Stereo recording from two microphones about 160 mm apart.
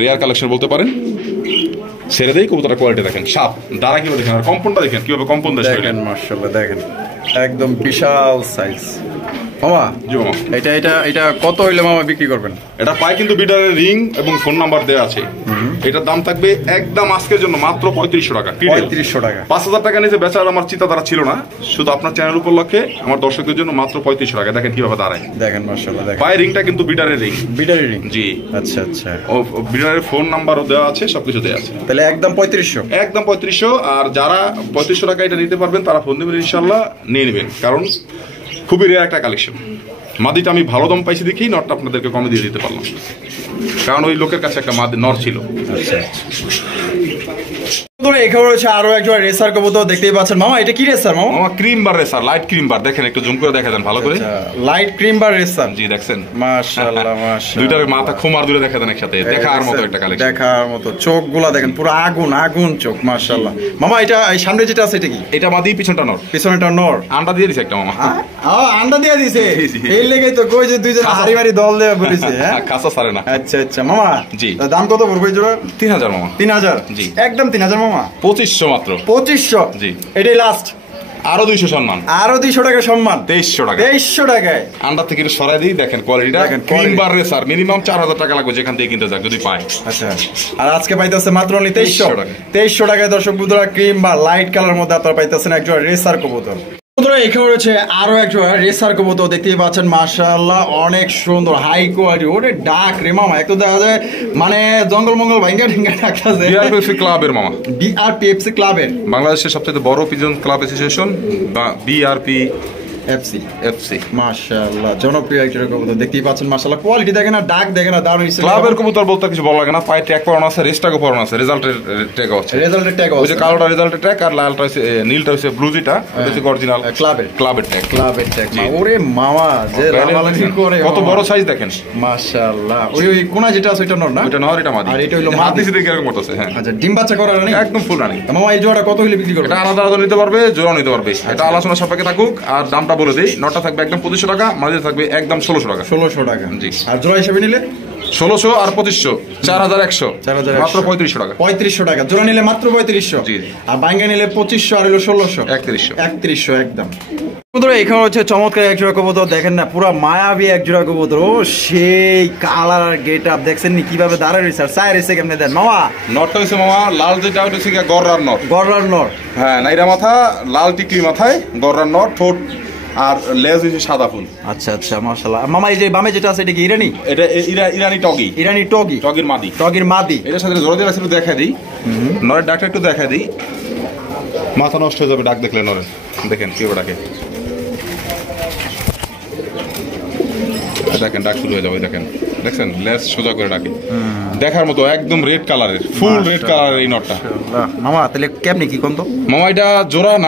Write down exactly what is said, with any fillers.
Rare collection বলতে পারেন। ছেড়ে দেই কবুতরের কোয়ালিটি দেখেন, সাপ দাঁড়া কিভাবে দেখেন, আর কম্পনটা দেখেন কিভাবে কম্পন দেয় দেখেন, মাশাআল্লাহ দেখেন একদম বিশাল সাইজ। মামা জি মামা, এটা এটা এটা কত হইলে মামা বিক্রি করবেন? এটা পায় কিন্তু বিডারের রিং এবং ফোন নাম্বার দেওয়া আছে। এটার দাম থাকবে একদম আজকের জন্য মাত্র পঁয়ত্রিশশো টাকা। পঁয়ত্রিশশো টাকা, পাঁচ হাজার টাকা নিচে বেচার আমার চিন্তা ধারা ছিল না, শুধু আপনার চ্যানেল উপলক্ষে আমার দর্শকদের জন্য মাত্র পঁয়ত্রিশশো টাকা। দেখেন কিভাবে দাঁড়ায়, দেখেন মাশাআল্লাহ দেখেন। পায় রিংটা কিন্তু বিডারের রিং, বিডারের রিং জি। আচ্ছা আচ্ছা, ও বিডারের ফোন নাম্বারও দেওয়া আছে, সবকিছু দেওয়া আছে। তাহলে একদম পঁয়ত্রিশশো, একদম পঁয়ত্রিশশো। আর যারা পঁয়ত্রিশশো টাকা এটা নিতে পারবেন তারা ফোন দেবেন, ইনশাআল্লাহ নিয়ে নেবেন, কারণ খুবই রেয়ার একটা কালেকশন। মাদিটা আমি ভালো দাম পাইছি দেখেই নটটা আপনাদেরকে কমে দিয়ে দিতে পারলাম, কারণ ওই লোকের কাছে একটা মাদি নর ছিল। এখানে রয়েছে আরো একজন রেসার কবুতর, দেখতেই পাচ্ছেন মামা। এটা কি রেসার মামা? মামা ক্রিম বার রেসার, লাইট ক্রিম বার। দেখেন একটু জুম করে দেখা দেন ভালো করে, লাইট ক্রিম বার রেসার জি। দেখছেন মাশাআল্লাহ মাশাআল্লাহ, দুইটার মাথা খুমার দূরে দেখা দেন একসাথে, দেখার মতো একটা কালেকশন, দেখার মতো। চোখগুলা দেখেন পুরো আগুন আগুন চোখ, মাশাআল্লাহ। মামা এটা এই সামনে যেটা আছে এটা কি? এটা মাদি, পিছনটা নর। পিছনটা নর। আন্ডা দিয়ে দিছে একটা মামা। হ্যাঁ আন্ডা দিয়ে দিছে, এই লেগেই তো কই যে দুইজন হাড়ি মারি দল দেয়া বলেছে। হ্যাঁ কাঁচা সারে না। আচ্ছা আচ্ছা মামা জি, দাম কত পড়বে এই জোড়া? তিন হাজার মামা। তিন হাজার জি, একদম তিন হাজার মামা। পঁচিশশো মাত্র। পঁচিশশো জি, এটাই লাস্ট। আরো দুইশো সম্মান, আরো দুইশো টাকা সম্মান, তেইশশো টাকা। তেইশশো টাকায় আন্ডা থেকে সরাই দিই, দেখেন কোয়ালিটিটা। ক্রিম বার রেসার, মিনিমাম চার হাজার টাকা লাগবে যেখান থেকে কিনতে যাক যদি পায়। আচ্ছা, আর আজকে পাইতেছে মাত্র অনলি তেইশশো টাকা। তেইশশো টাকায় দর্শক বন্ধুরা ক্রিম বা লাইট কালার মধ্যে আপনারা পাইতেছেন একজন রেসার কবুতর। এখানে রয়েছে আরো একজন রেসার কবুতর, দেখতেই পাচ্ছেন মাশাআল্লাহ অনেক সুন্দর হাই কোয়ালিটি। ওরে ডাক রে মামা, একটু দেখা যায় মানে জঙ্গল মঙ্গল ভাঙ্গা ঢিঙ্গা ডাকতেছে। বিআরপিএফসি ক্লাবের মামা, বিআরপিএফসি ক্লাবের বাংলাদেশের সবচেয়ে বড় পিজন ক্লাব অ্যাসোসিয়েশন বা বিআরপি এফসি এফসি মাশাআল্লাহ জনপ্রিয় একজন কবুতর, দেখতেই পাচ্ছেন মাশাআল্লাহ কোয়ালিটি দেখেন না, ডাক দেখেন না, দারুণ। ক্লাবের কবুতর বলতে কিছু বলা লাগে না, পায়ে ট্যাগ পরানো আছে, রেস্টাগও পরানো আছে, রেজাল্টের ট্যাগ আছে, রেজাল্টের ট্যাগ আছে। ওই যে কালোটা রেজাল্টের ট্যাগ, আর লালটা হচ্ছে নীলটা হচ্ছে ব্লুজিটা, এটা হচ্ছে অরিজিনাল ক্লাবের ক্লাবের ট্যাগ, ক্লাবের ট্যাগ। ওরে মামা যে লালালালি করে, কত বড় সাইজ দেখেন মাশাআল্লাহ। ওই ওই কোনা যেটা আছে ওটা নর না? ওটা নর, এটা মাদি। আর এটা হলো মাদি, দেখে এরকম করতেছে। হ্যাঁ আচ্ছা, ডিম বাচ্চা করা রানি, একদম ফুল রানি। মামা এই জোড়া কত হইলে বিক্রি করবে? এটা আলাদা আলাদা নিতে পারবে, জোড়া নিতে পারবে, এটা আলোচনা সাপেক্ষে থাকুক। আর দামটা বলে দেই, নরটা থাকবে একদম পঁচিশশো টাকা, মাঝে থাকবে একদম ষোলোশো টাকা। ষোলোশো টাকা জি। আর জোড়া হিসেবে নিলে ষোলোশো আর পঁচিশশো, চার হাজার একশো, মাত্র পঁয়ত্রিশশো টাকা। পঁয়ত্রিশশো টাকা জোড়া নিলে মাত্র পঁয়ত্রিশশো জি। আর বাইঙ্গা নিলে পঁচিশশো আর হলো ষোলোশো, একত্রিশশো একত্রিশশো একদম। এখানে হচ্ছে চমৎকার এক জোড়া কবুতর, দেখেন না পুরো মায়াবী এক জোড়া কবুতর। ও সেই কালার আর গেট আপ দেখছেন নি কিভাবে দাঁড়ায় রয়েছে, আর চায় রয়েছে কেমনে দেন মামা? নটটা হচ্ছে মামা লাল, যেটা হচ্ছে গররার নট, গররার নট। হ্যাঁ নাইরা মাথা, লাল টিকলি মাথায়, গররার নট, ঠোঁট আর লেজ হচ্ছে সাদা ফুল। আচ্ছা আচ্ছা মাশাআল্লাহ। মামা এই যে বামে যেটা আছে এটা কি ইরানি? এটা ইরানি টগি, ইরানি টগি, টগির মাদি, টগির মাদি। এটার সাথে জোড়া দিয়ে রাখছি, একটু দেখা দিই নরের ডাকটা, একটু দেখা দিই। মাথা নষ্ট হয়ে যাবে ডাক দেখলে নরের, দেখেন কি ডাকে, দেখেন ডাক শুরু হয়ে যাবে, দেখেন দেখছেন লেজ সোজা করে ডাকে, দেখার মতো একদম রেড কালারের, ফুল রেড কালারের এই নটটা। মামা তাহলে কেমনে কি কোন তো মামা? এটা জোড়া না,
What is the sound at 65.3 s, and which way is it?
A man's voice, 70° left (ahead or behind).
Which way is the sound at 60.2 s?
10° left (ahead or behind).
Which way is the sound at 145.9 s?
50° right (ahead or behind).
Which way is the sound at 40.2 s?
50° left (ahead or behind).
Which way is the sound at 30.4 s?
40° left (ahead or behind).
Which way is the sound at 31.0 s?
60° left (ahead or behind).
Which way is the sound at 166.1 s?
35° left (ahead or behind).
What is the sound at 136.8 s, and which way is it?
A man's voice, 50° right (ahead or behind).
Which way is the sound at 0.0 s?
55° left (ahead or behind).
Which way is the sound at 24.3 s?
25° left (ahead or behind).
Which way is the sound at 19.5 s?
35° left (ahead or behind).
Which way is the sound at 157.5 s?
Centre (ahead or behind).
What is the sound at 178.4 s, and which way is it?
A man's voice, 15° right (ahead or behind).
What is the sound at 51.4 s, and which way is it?
A man's voice, 55° left (ahead or behind).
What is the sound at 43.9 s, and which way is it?
Speech, 5° left (ahead or behind).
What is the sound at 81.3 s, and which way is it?
A man's voice, 55° left (ahead or behind).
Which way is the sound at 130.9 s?
50° left (ahead or behind).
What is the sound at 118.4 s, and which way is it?
A man's voice, 40° left (ahead or behind).